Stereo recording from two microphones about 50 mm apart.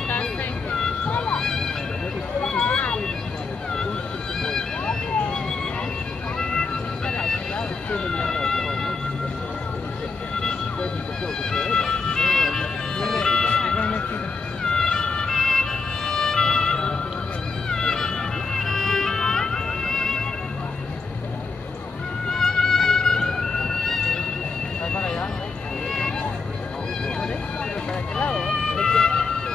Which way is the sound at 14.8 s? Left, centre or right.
Centre.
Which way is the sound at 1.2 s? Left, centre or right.
Centre.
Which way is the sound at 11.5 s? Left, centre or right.
Centre.